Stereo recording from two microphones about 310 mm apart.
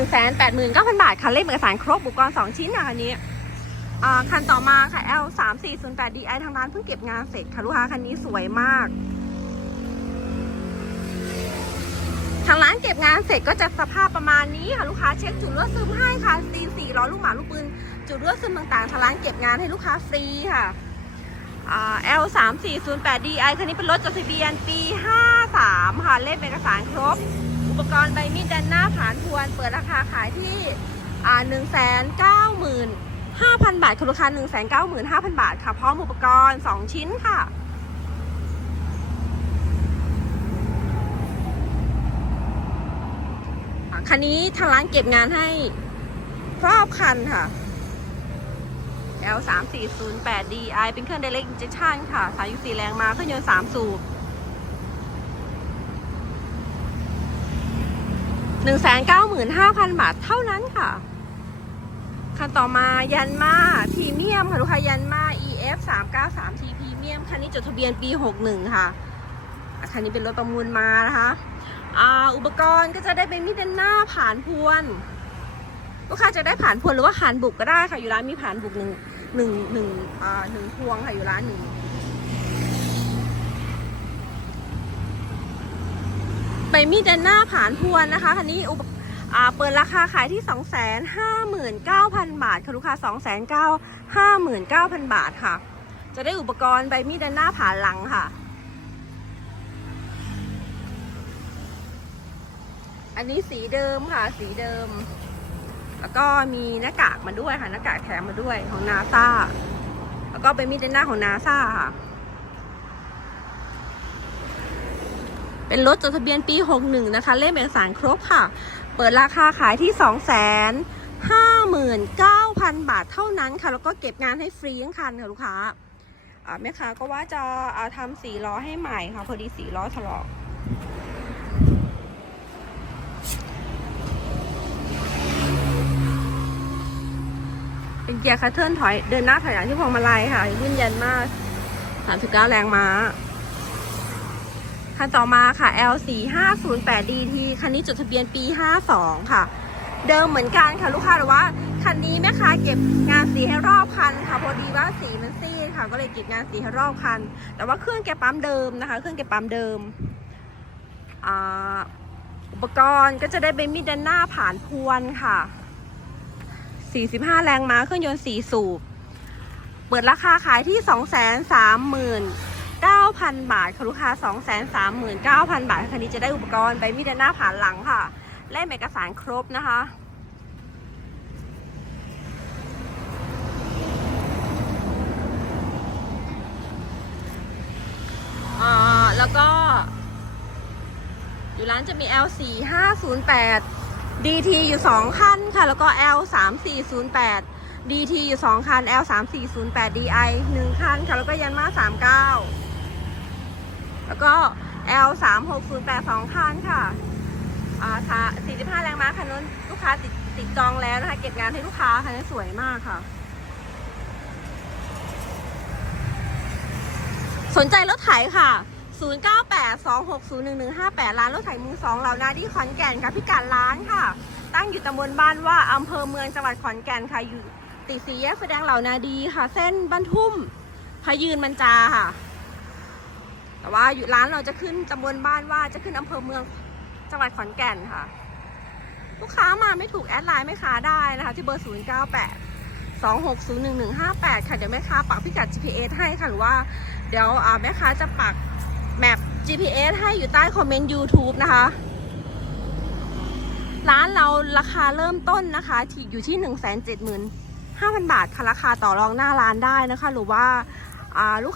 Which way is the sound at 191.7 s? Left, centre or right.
Centre.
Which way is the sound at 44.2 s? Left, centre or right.
Centre.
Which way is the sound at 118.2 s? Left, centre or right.
Centre.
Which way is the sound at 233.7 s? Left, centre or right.
Centre.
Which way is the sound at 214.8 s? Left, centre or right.
Centre.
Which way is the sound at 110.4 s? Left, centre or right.
Centre.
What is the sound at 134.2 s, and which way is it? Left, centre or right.
Vehicle, centre.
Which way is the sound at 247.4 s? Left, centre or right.
Centre.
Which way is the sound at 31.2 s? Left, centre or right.
Centre.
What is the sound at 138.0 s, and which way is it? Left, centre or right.
Speech, centre.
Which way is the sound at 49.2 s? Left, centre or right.
Centre.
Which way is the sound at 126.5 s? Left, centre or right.
Centre.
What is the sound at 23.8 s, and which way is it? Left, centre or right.
Speech, centre.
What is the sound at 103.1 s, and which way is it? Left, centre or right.
Speech, centre.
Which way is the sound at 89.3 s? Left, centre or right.
Centre.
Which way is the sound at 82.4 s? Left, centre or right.
Right.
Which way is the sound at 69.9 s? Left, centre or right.
Centre.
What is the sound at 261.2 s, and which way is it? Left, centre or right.
Speech, centre.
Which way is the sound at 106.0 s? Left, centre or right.
Centre.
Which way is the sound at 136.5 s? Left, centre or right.
Right.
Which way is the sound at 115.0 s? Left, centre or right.
Right.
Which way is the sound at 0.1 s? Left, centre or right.
Centre.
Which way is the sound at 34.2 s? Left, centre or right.
Centre.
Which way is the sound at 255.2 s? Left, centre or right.
Centre.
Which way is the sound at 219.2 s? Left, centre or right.
Centre.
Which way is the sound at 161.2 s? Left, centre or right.
Centre.